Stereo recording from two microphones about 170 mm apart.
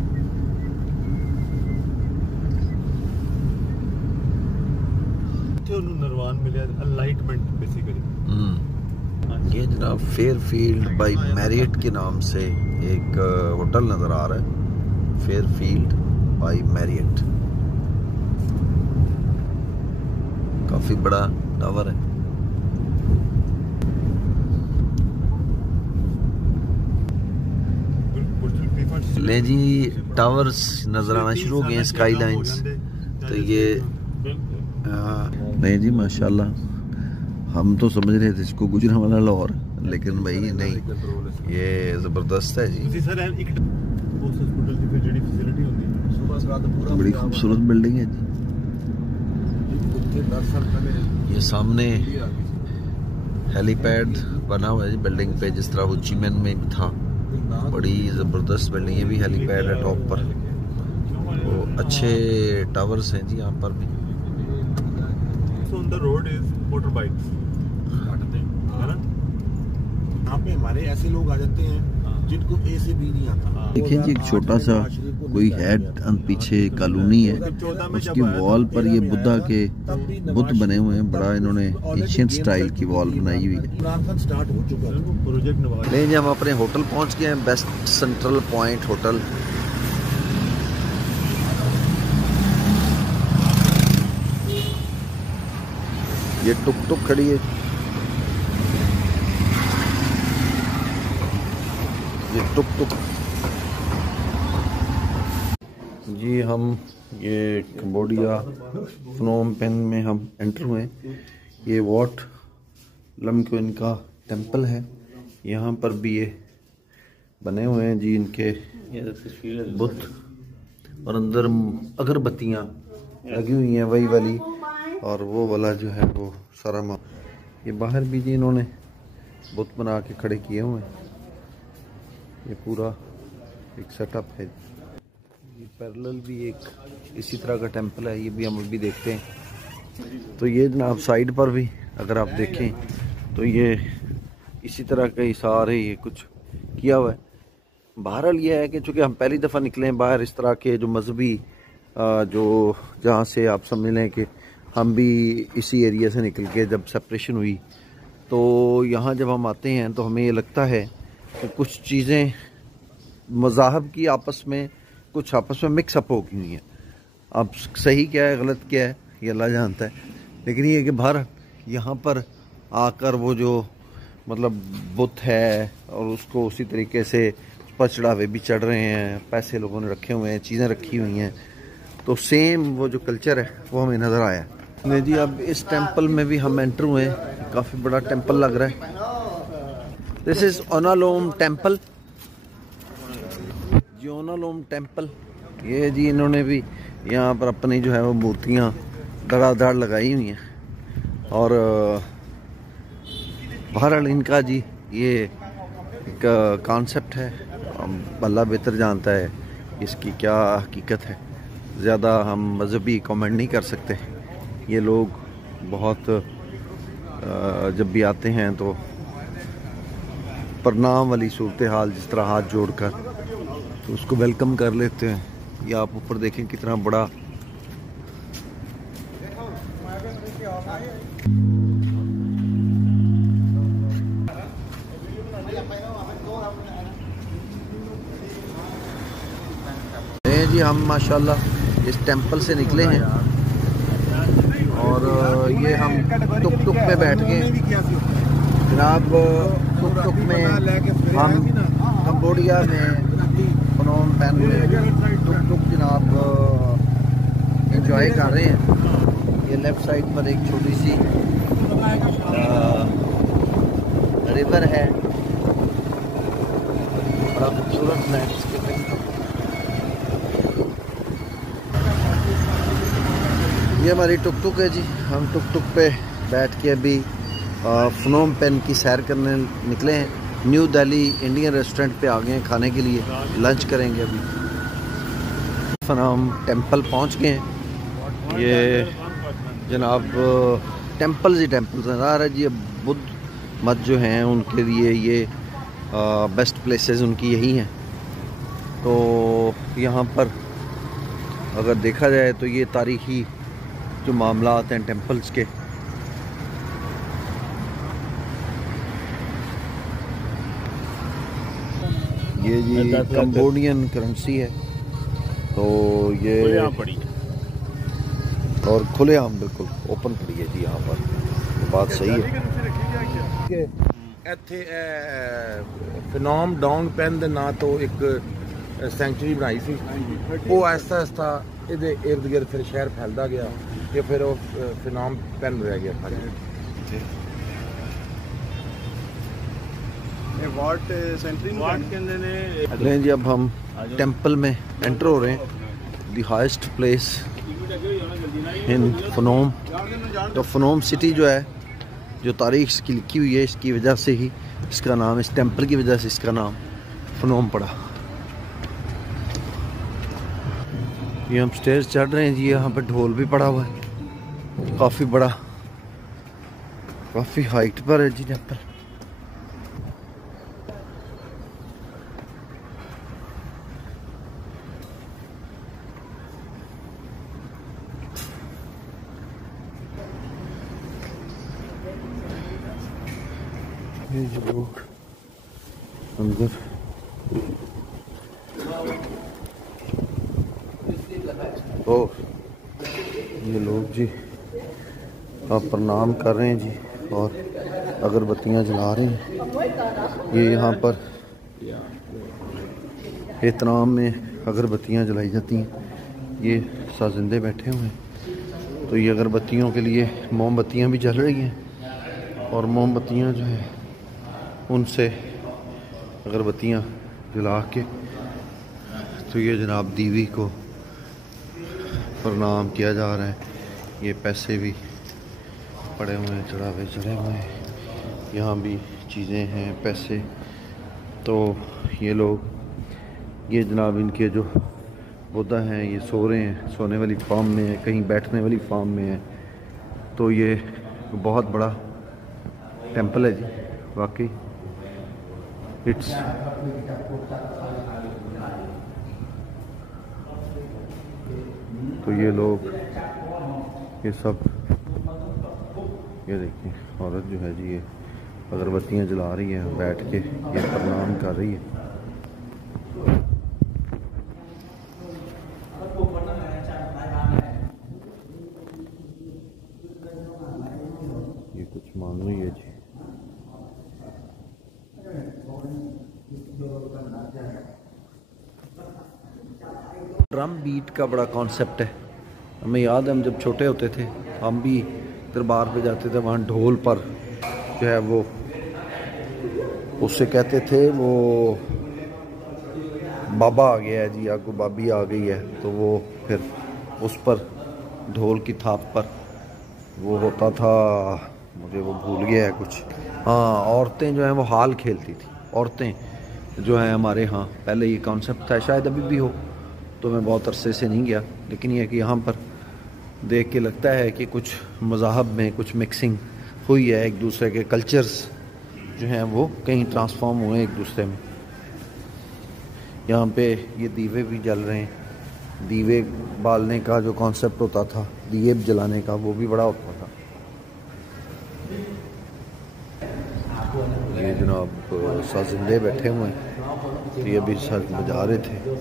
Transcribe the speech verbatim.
ਉਹਨੂੰ ਨਿਰਵਾਣ ਮਿਲਿਆ ਅਲਾਈਟਮੈਂਟ बेसिकली। ये जनाब फेयरफील्ड बाय मैरियट के नाम से एक होटल नज़र आ रहा है, फेयरफील्ड बाय मैरियट। काफ़ी बड़ा टावर है। ले जी टावर्स नज़र आना शुरू हो गए हैं, स्काई लाइन्स। तो ये नहीं जी माशाल्लाह, हम तो समझ रहे थे इसको गुजरांवाला लाहौर, लेकिन भाई नहीं, ये ज़बरदस्त है जी। बड़ी खूबसूरत बिल्डिंग है जी। ये सामने हेलीपैड बना हुआ है जी बिल्डिंग पे, जिस तरह होचीमिन में था। बड़ी ज़बरदस्त बिल्डिंग, ये भी हेलीपैड है टॉप पर। तो अच्छे टावर्स हैं जी यहाँ पर भी। On the road is motorbikes काटते हैं, है ना? यहाँ पे हमारे ऐसे लोग आ जाते हैं जिनको ए से बी नहीं आता। देखिए जी, एक छोटा सा कोई हेड पीछे कॉलोनी है, उसकी वॉल पर ये बुद्धा के बुत बने हुए हैं। बड़ा इन्होंने एशियंट स्टाइल की वॉल बनाई हुई है। नहीं जी, हम अपने होटल पहुँच गए हैं, बेस्ट सेंट्रल पॉइंट होटल। ये टुक टुक खड़ी है, ये टुक टुक जी। हम ये कंबोडिया फ्नोम पेन में हम एंटर हुए। ये वॉट लम्को इनका टेंपल है। यहाँ पर भी ये बने हुए हैं जी इनके बुत, और अंदर अगरबत्तियाँ लगी हुई हैं वही वाली, और वो वाला जो है वो सारा मा। ये बाहर भी जी इन्होंने बुत बना के खड़े किए हुए हैं। ये पूरा एक सेटअप है। ये पैरेलल भी एक इसी तरह का टेंपल है, ये भी हम अभी देखते हैं। तो ये जनाब साइड पर भी अगर आप देखें तो ये इसी तरह के ही सारे ये कुछ किया हुआ है। बहरहाल ये है कि चूँकि हम पहली दफ़ा निकले हैं बाहर, इस तरह के जो मजहबी जो जहाँ से आप समझ लें कि हम भी इसी एरिया से निकल के जब सेपरेशन हुई, तो यहाँ जब हम आते हैं तो हमें ये लगता है कि कुछ चीज़ें मज़ाहब की आपस में कुछ आपस में मिक्सअप हो गई हुई हैं। अब सही क्या है गलत क्या है ये अल्लाह जानता है, लेकिन ये कि बाहर यहाँ पर आकर वो जो मतलब बुत है और उसको उसी तरीके से पर चढ़ावे भी चढ़ रहे हैं, पैसे लोगों ने रखे हुए हैं, चीज़ें रखी हुई हैं, तो सेम वो जो कल्चर है वो हमें नज़र आया। नहीं जी, अब इस टेंपल में भी हम एंटर हुए हैं। काफ़ी बड़ा टेंपल लग रहा है। This is ओनालोम temple, ji ओनालोम temple. ये जी इन्होंने भी यहाँ पर अपनी जो है वो मूर्तियाँ धड़ाधड़ लगाई हुई हैं, और बहरहाल इनका जी ये एक कॉन्सेप्ट है, अल्लाह बेहतर जानता है इसकी क्या हकीकत है। ज़्यादा हम मजहबी कमेंट नहीं कर सकते। ये लोग बहुत जब भी आते हैं तो प्रणाम वाली सूरत हाल, जिस तरह हाथ जोड़कर तो उसको वेलकम कर लेते हैं। ये आप ऊपर देखें कितना बड़ा। जी हम माशाल्लाह इस टेंपल से निकले हैं और ये हम टुक टुक पे बैठ गए जनाब। टुक टुक में हम कंबोडिया में फ्नोम पेन में टुक टुक जनाब एंजॉय कर रहे हैं। ये लेफ़्ट साइड पर एक छोटी सी रिवर है, बड़ा खूबसूरत लैंडस्केपिंग। ये हमारी टुक टुक है जी। हम टुक टुक पे बैठ के अभी फनोम पेन की सैर करने निकले हैं। न्यू दिल्ली इंडियन रेस्टोरेंट पे आ गए हैं खाने के लिए, लंच करेंगे अभी। फनोम टेंपल पहुंच गए हैं। ये जनाब टेंपल्स ही टेंपल्स नज़र है जी। अब बुद्ध मत जो हैं उनके लिए ये आ, बेस्ट प्लेसेस उनकी यही हैं। तो यहाँ पर अगर देखा जाए तो ये तारीख़ी जो मामलात हैं टेंपल्स के, ये जी कंबोडियन करेंसी है। तो ये और खुलेआम बिल्कुल ओपन पड़ी है जी यहाँ पर। बात सही है। ਇੱਥੇ ਫਨੋਮ ਡੌਂਗ ਪੈਨ ਦੇ ਨਾਂ ਤੋਂ ਇੱਕ ਸੈਂਚੁਰੀ ਬਣਾਈ ਸੀ। ਉਹ ਆਹਿਸਤਾ ਆਹਿਸਤਾ ਇਹਦੇ ਇਰਦ ਗਿਰਦ ਫਿਰ ਸ਼ਹਿਰ ਫੈਲਦਾ ਗਿਆ ਤੇ ਫਿਰ ਉਹ ਫਨੋਮ ਪੈਨ ਰਹਿ ਗਿਆ ਖਾਲੀ। वाट सेंचुरी वाट कहते हैं जी। अब हम टेंपल में एंटर हो रहे हैं। The highest place in फनोम। तो फनोम सिटी जो है, जो तारीख इसकी लिखी हुई है, इसकी वजह से ही इसका नाम, इस टेंपल की वजह से इसका नाम फनोम पड़ा। ये हम स्टेज चढ़ रहे हैं जी। यहाँ पर ढोल भी पड़ा हुआ है, काफ़ी बड़ा, काफ़ी हाइट पर है जी टेंपल। ये जो लोग अंदर तो ये लोग जी आप प्रणाम कर रहे हैं जी और अगरबत्तियां जला रहे हैं। ये यहाँ पर एहतराम में अगरबत्तियां जलाई जाती हैं। ये साजिंदे बैठे हुए हैं। तो ये अगरबत्तियों के लिए मोमबत्तियां भी जल रही हैं और मोमबत्तियां जो है उनसे अगरबत्तियाँ जला के तो ये जनाब दीवी को प्रणाम किया जा रहा है। ये पैसे भी पड़े हुए हैं, चढ़ावे चढ़े हुए हैं। यहाँ भी चीज़ें हैं, पैसे। तो ये लोग, ये जनाब इनके जो बुद्धा हैं, ये सो रहे हैं, सोने वाली फार्म में है, कहीं बैठने वाली फार्म में है। तो ये बहुत बड़ा टेंपल है जी वाकई। इट्स तो ये लोग ये सब, ये देखिए औरत जो है जी ये अगरबत्तियाँ जला रही है बैठ के, ये प्रणाम कर रही है। ये कुछ मान रही है जी। ड्रम बीट का बड़ा कॉन्सेप्ट है। हमें याद है हम जब छोटे होते थे हम भी दरबार पे जाते थे, वहाँ ढोल पर जो है वो उससे कहते थे वो बाबा आ गया है जी या कोई बाबी आ गई है। तो वो फिर उस पर ढोल की थाप पर वो होता था, मुझे वो भूल गया है कुछ। हाँ, औरतें जो हैं वो हाल खेलती थी। औरतें जो हैं हमारे यहाँ पहले ये कॉन्सेप्ट था, शायद अभी भी हो, तो मैं बहुत अरसे से नहीं गया। लेकिन ये कि यहाँ पर देख के लगता है कि कुछ मज़ाहब में कुछ मिक्सिंग हुई है, एक दूसरे के कल्चर्स जो हैं वो कहीं ट्रांसफॉर्म हुए एक दूसरे में। यहाँ पे ये दीवे भी जल रहे हैं। दीवे बालने का जो कॉन्सेप्ट होता था, दिए जलाने का, वो भी बड़ा होता था। ये जनाब साजिंदे बैठे हुए हैं, तो ये भी सर बजा रहे थे।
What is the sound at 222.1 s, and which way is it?
A man's voice, centre (ahead or behind).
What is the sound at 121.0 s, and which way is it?
Speech, 5° left (ahead or behind).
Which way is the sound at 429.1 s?
Centre (ahead or behind).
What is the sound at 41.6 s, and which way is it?
Speech, 5° left (ahead or behind).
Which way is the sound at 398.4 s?
25° left (ahead or behind).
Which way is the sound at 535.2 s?
5° left (ahead or behind).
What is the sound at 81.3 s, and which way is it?
Speech, 5° left (ahead or behind).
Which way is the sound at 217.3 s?
Centre (ahead or behind).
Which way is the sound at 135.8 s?
5° right (ahead or behind).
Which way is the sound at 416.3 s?
10° left (ahead or behind).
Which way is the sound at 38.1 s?
10° right (ahead or behind).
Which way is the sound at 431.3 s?
5° left (ahead or behind).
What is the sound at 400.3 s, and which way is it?
Speech, 20° left (ahead or behind).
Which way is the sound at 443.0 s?
Centre (ahead or behind).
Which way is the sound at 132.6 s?
10° left (ahead or behind).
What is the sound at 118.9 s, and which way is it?
Speech, 5° left (ahead or behind).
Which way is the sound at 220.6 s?
5° left (ahead or behind).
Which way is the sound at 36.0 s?
20° right (ahead or behind).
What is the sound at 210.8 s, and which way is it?
A man's voice, 5° left (ahead or behind).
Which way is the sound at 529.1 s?
10° left (ahead or behind).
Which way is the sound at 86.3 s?
10° right (ahead or behind).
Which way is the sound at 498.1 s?
Centre (ahead or behind).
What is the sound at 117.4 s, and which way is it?
Speech, 15° left (ahead or behind).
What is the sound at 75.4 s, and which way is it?
Speech, 5° left (ahead or behind).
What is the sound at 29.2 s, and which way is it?
Speech, 10° left (ahead or behind).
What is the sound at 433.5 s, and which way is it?
Speech, 5° left (ahead or behind).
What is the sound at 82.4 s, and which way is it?
Speech, 5° right (ahead or behind).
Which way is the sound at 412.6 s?
5° left (ahead or behind).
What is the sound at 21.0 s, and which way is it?
Speech, 10° left (ahead or behind).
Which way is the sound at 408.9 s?
10° left (ahead or behind).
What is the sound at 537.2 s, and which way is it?
Speech, centre (ahead or behind).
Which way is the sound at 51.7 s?
Centre (ahead or behind).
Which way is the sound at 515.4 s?
Centre (ahead or behind).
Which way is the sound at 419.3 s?
Centre (ahead or behind).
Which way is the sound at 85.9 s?
Centre (ahead or behind).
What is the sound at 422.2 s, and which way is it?
Speech, centre (ahead or behind).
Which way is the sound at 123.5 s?
20° left (ahead or behind).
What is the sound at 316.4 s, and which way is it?
Speech, 10° right (ahead or behind).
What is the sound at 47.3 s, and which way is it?
Speech, centre (ahead or behind).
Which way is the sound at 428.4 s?
10° right (ahead or behind).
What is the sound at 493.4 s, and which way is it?
A man's voice, 10° left (ahead or behind).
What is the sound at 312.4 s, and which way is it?
Speech, centre (ahead or behind).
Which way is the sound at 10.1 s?
10° left (ahead or behind).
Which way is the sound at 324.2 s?
5° right (ahead or behind).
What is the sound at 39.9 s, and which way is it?
Speech, 10° left (ahead or behind).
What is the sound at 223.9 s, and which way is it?
A man's voice, 5° left (ahead or behind).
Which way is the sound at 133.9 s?
5° left (ahead or behind).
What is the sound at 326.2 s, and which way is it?
Speech, centre (ahead or behind).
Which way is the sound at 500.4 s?
Centre (ahead or behind).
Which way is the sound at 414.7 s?
10° left (ahead or behind).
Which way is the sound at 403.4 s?
15° left (ahead or behind).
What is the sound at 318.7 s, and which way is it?
Speech, 5° left (ahead or behind).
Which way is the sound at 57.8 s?
Centre (ahead or behind).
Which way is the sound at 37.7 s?
10° left (ahead or behind).